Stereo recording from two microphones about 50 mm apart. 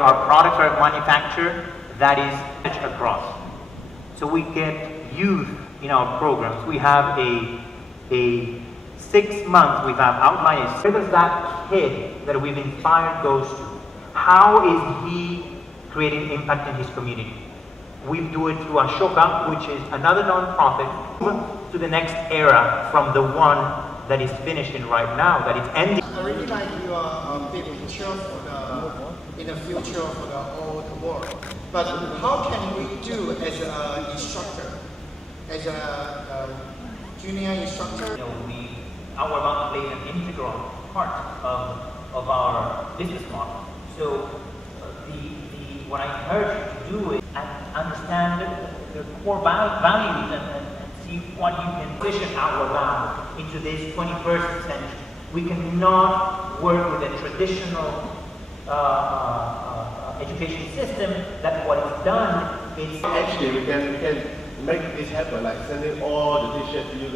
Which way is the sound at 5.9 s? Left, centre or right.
Centre.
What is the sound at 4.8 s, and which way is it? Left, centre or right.
A man's voice, left.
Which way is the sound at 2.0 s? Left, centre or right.
Centre.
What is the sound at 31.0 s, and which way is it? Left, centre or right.
Speech, left.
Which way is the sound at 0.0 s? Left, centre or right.
Centre.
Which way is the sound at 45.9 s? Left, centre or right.
Centre.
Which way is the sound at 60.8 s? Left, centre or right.
Centre.